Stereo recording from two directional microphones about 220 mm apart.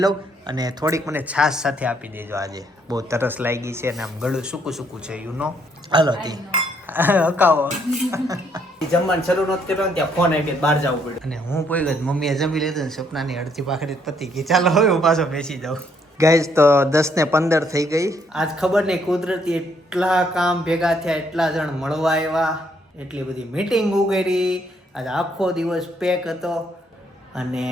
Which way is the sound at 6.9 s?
10° right (ahead or behind).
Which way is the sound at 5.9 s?
20° right (ahead or behind).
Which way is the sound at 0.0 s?
20° right (ahead or behind).